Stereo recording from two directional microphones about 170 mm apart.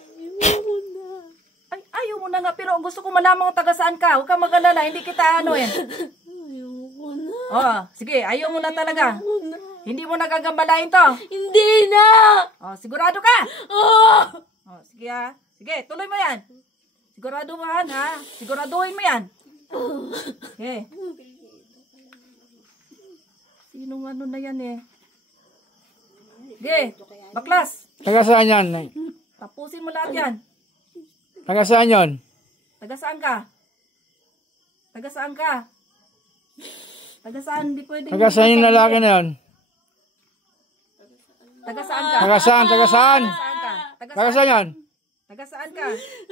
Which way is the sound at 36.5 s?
90° left.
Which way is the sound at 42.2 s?
30° left (ahead or behind).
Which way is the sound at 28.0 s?
30° left (ahead or behind).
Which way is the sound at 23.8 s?
15° left (ahead or behind).